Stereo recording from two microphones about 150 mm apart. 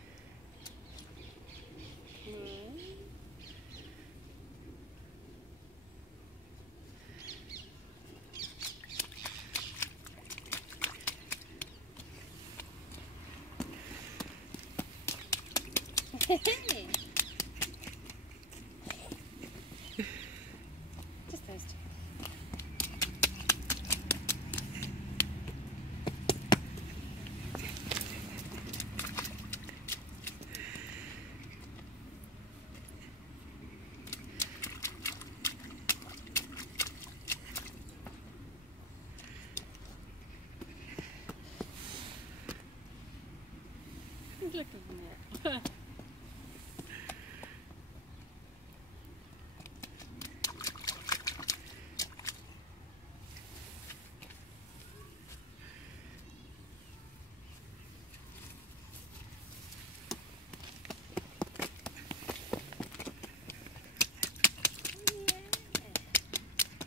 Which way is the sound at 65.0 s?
15° left (ahead or behind).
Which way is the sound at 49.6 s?
20° left (ahead or behind).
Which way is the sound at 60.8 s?
10° left (ahead or behind).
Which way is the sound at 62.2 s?
5° left (ahead or behind).